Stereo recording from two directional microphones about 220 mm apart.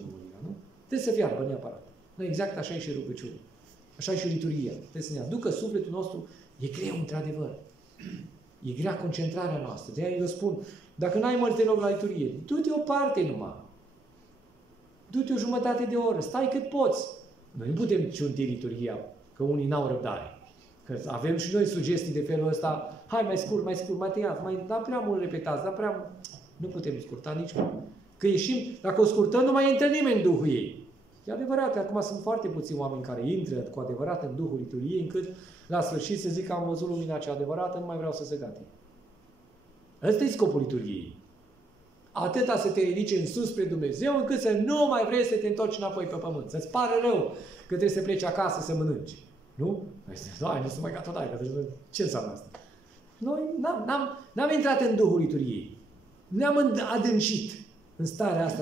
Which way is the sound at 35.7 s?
5° left (ahead or behind).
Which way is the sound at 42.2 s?
5° left (ahead or behind).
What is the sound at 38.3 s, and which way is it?
Speech, 5° left (ahead or behind).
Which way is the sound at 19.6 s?
5° left (ahead or behind).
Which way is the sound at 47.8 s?
10° left (ahead or behind).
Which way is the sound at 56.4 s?
5° left (ahead or behind).